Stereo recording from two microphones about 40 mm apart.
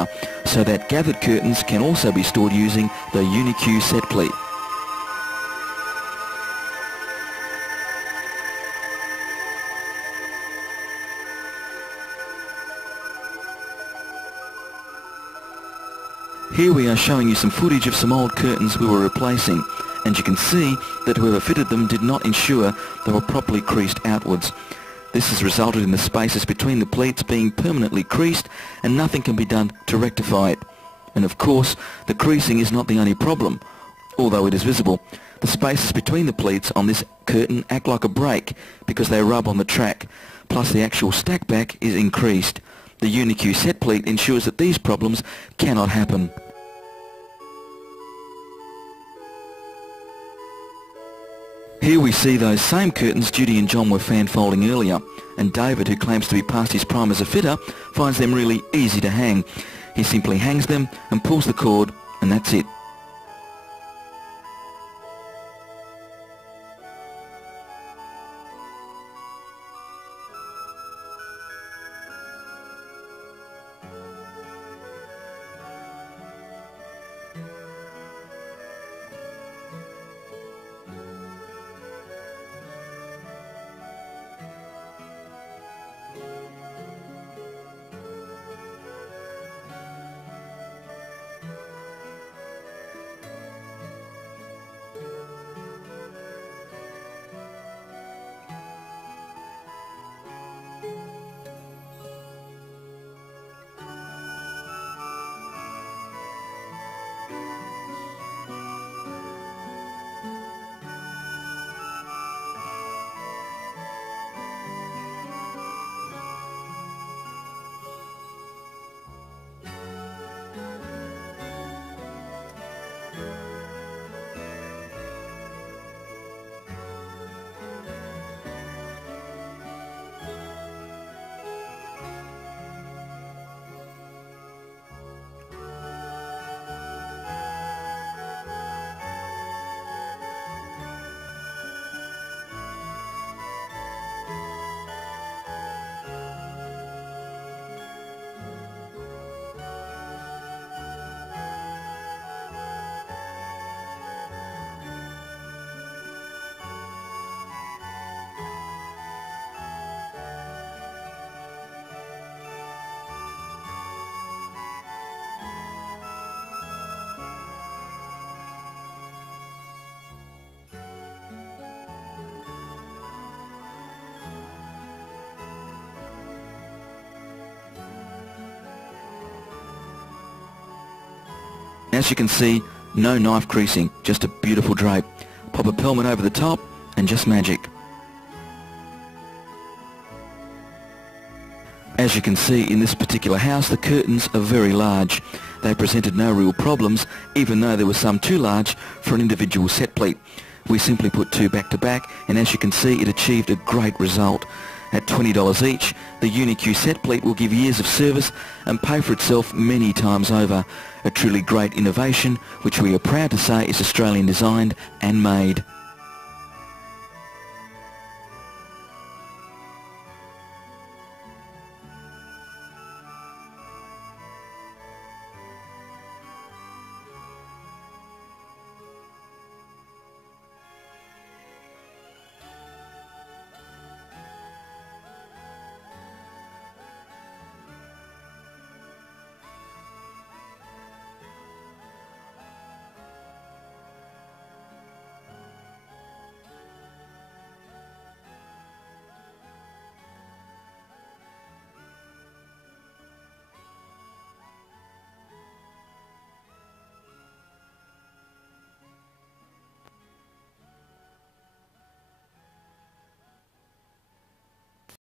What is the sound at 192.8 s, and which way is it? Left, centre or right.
Speech, centre.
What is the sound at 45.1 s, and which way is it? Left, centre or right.
Speech, centre.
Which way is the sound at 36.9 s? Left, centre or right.
Centre.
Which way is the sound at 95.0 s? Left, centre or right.
Centre.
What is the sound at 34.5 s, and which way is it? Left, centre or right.
Speech, centre.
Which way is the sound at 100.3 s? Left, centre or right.
Centre.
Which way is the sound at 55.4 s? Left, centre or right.
Centre.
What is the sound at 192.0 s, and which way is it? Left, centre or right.
Speech, centre.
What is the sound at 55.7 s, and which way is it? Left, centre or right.
Speech, centre.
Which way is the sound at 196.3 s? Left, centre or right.
Centre.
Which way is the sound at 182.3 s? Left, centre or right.
Centre.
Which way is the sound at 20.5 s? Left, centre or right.
Centre.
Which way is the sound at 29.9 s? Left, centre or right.
Centre.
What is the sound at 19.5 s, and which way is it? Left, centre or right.
Music, centre.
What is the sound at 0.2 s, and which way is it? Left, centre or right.
Speech, centre.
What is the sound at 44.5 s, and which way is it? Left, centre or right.
Speech, centre.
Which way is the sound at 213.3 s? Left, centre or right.
Centre.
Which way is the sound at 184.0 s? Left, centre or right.
Centre.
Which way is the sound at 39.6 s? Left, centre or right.
Centre.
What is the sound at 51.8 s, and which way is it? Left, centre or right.
Speech, centre.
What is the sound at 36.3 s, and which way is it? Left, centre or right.
Speech, centre.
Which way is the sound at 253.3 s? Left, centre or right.
Centre.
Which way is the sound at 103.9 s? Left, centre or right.
Centre.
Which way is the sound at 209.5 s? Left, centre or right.
Centre.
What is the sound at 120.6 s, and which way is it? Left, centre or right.
Music, centre.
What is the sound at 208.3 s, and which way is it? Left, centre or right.
Speech, centre.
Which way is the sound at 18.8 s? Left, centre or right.
Centre.